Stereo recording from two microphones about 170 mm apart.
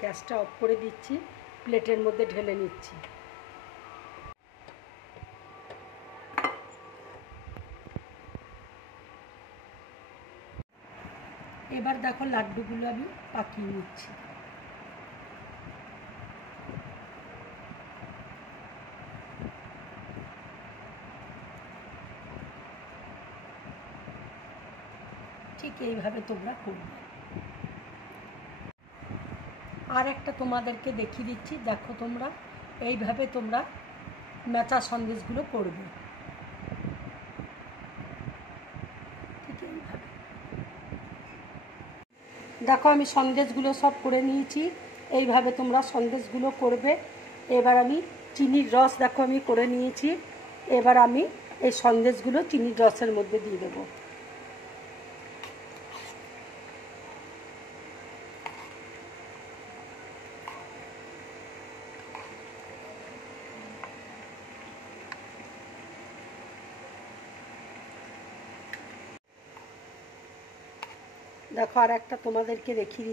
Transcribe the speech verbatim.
গ্যাসটা অফ করে দিচ্ছি, প্লেটের মধ্যে ঢেলে নিচ্ছি। এবার দেখো লাড্ডুগুলো আমি পাকিয়ে নিচ্ছি। ঠিক এইভাবে তোমরা করবে। আর একটা তোমাদেরকে দেখিয়ে দিচ্ছি, দেখো তোমরা এইভাবে তোমরা মেচা সন্দেশগুলো করবে। ঠিক এইভাবে দেখো আমি সন্দেশগুলো সব করে নিয়েছি। এইভাবে তোমরা সন্দেশগুলো করবে। এবার আমি চিনির রস দেখো আমি করে নিয়েছি। এবার আমি এই সন্দেশগুলো চিনির রসের মধ্যে দিয়ে দেবো। দেখো আর একটা তোমাদেরকে দেখিয়ে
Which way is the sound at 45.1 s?
25° left (ahead or behind).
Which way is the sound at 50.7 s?
15° left (ahead or behind).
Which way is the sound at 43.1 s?
25° left (ahead or behind).